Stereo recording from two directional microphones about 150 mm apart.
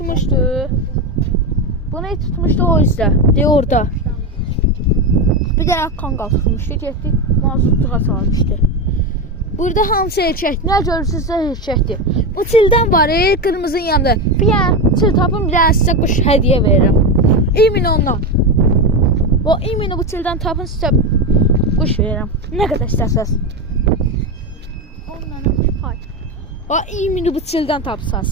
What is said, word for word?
Tutmuştu. Bunu et tutmuşdu o yüzden. De orada. Bir tane kangal tutmuşdu. Getdi mazutluğa salmışdı. Burada hamısı erkek. Ne görürsünüzsə erkekdir. Bu çildən var e, kırmızının yanında. Bir tane çil tapın, bir tane sizə kuş hediye veririm. Emin ondan. Bu emin bu çildən tapın, sizə kuş veririm. Ne kadar istəsəz. Ondan kuş pay. O emin bu çildən tapsaz.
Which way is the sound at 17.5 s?
90° left.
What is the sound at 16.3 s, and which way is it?
Speech, 40° left (ahead or behind).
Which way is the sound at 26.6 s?
55° left (ahead or behind).